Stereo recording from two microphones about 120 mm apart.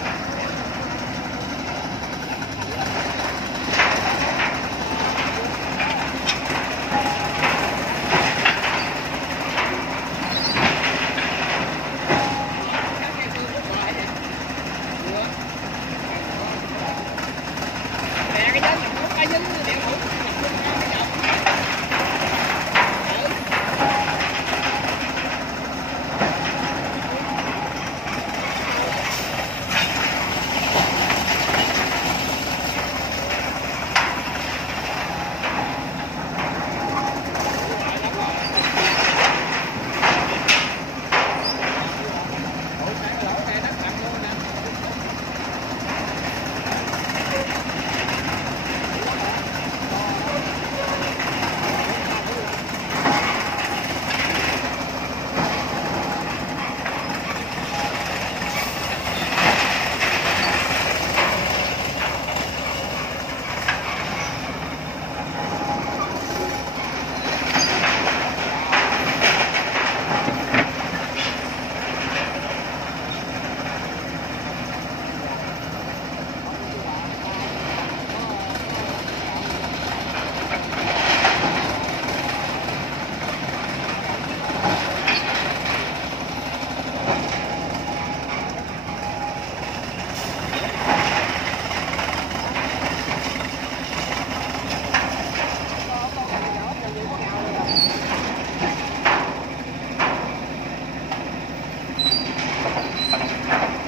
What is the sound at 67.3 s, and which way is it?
Train, 25° right (ahead or behind).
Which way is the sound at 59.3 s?
5° left (ahead or behind).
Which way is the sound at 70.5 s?
Centre (ahead or behind).